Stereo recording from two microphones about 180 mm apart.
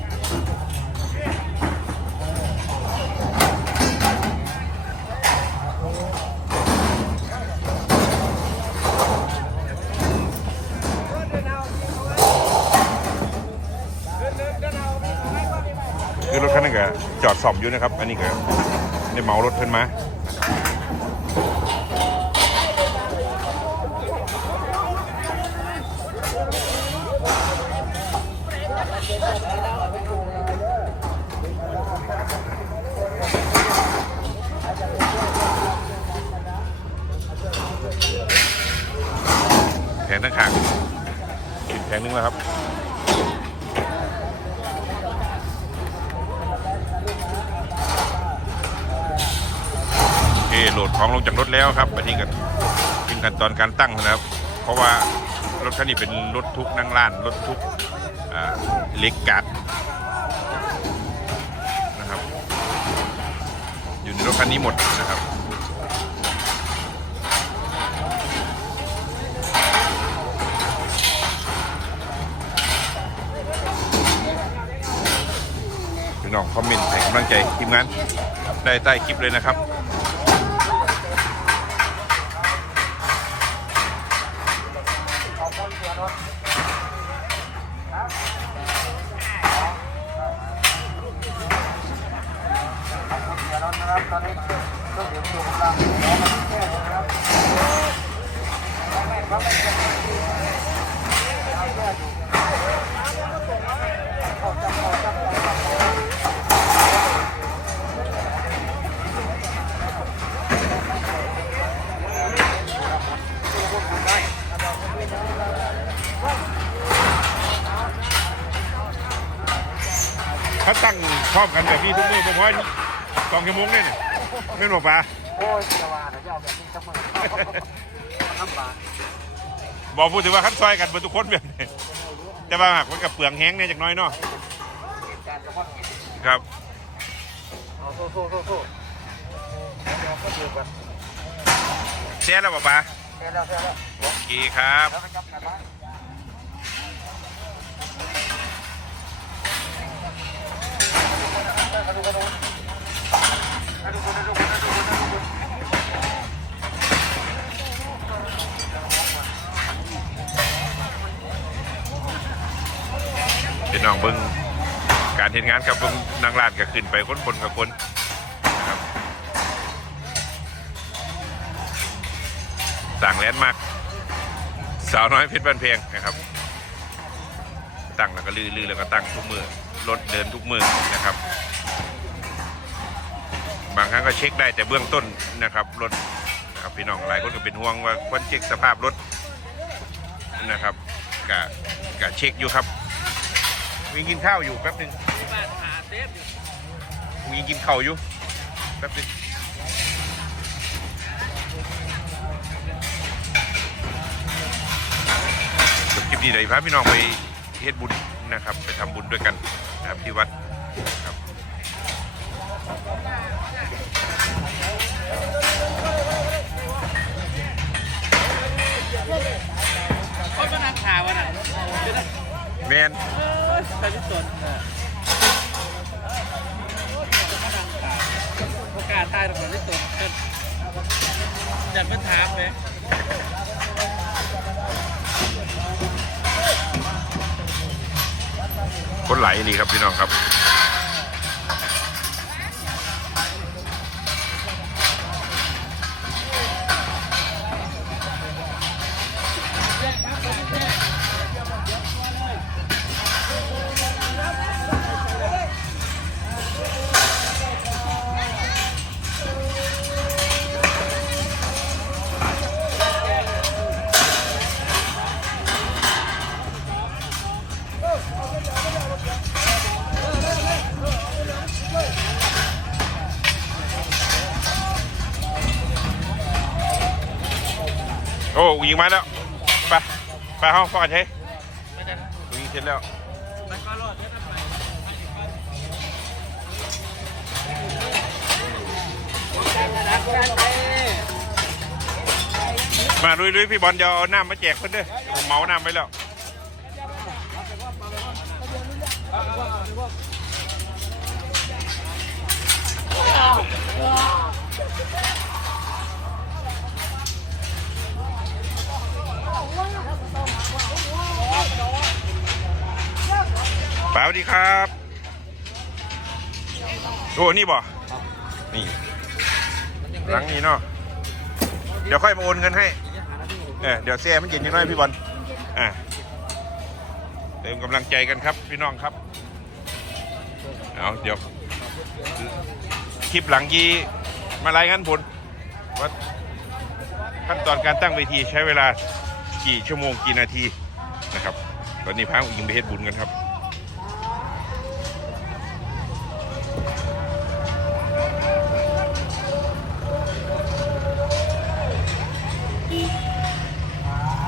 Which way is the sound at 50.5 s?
5° right (ahead or behind).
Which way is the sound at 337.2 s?
5° left (ahead or behind).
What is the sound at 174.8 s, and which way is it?
Speech, centre (ahead or behind).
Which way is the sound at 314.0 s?
15° right (ahead or behind).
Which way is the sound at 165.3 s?
5° right (ahead or behind).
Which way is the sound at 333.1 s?
5° right (ahead or behind).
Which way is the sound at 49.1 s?
35° right (ahead or behind).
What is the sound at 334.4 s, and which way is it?
Speech, 10° left (ahead or behind).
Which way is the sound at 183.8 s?
5° right (ahead or behind).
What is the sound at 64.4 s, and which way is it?
Speech, centre (ahead or behind).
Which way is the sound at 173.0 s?
5° right (ahead or behind).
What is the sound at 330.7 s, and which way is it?
Speech, centre (ahead or behind).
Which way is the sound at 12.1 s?
25° right (ahead or behind).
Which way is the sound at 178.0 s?
5° right (ahead or behind).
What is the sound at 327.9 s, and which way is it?
Speech, 5° right (ahead or behind).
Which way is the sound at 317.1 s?
20° right (ahead or behind).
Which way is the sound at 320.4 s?
15° right (ahead or behind).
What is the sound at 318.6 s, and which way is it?
Music, 70° right (ahead or behind).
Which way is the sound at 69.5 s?
10° right (ahead or behind).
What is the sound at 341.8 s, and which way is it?
Speech, 20° right (ahead or behind).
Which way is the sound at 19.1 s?
10° left (ahead or behind).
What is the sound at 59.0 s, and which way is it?
Speech, centre (ahead or behind).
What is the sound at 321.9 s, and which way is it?
Speech, 20° right (ahead or behind).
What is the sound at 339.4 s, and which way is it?
Speech, 20° right (ahead or behind).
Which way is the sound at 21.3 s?
30° right (ahead or behind).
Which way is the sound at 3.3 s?
Centre (ahead or behind).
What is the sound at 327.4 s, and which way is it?
Speech, 20° right (ahead or behind).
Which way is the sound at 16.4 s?
10° left (ahead or behind).